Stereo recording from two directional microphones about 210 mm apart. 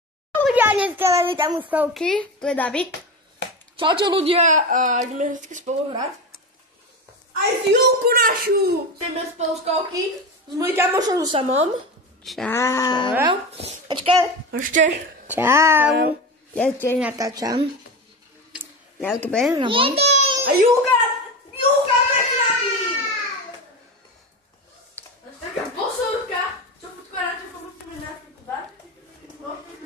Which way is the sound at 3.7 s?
25° right (ahead or behind).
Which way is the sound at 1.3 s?
25° right (ahead or behind).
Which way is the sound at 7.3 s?
50° right (ahead or behind).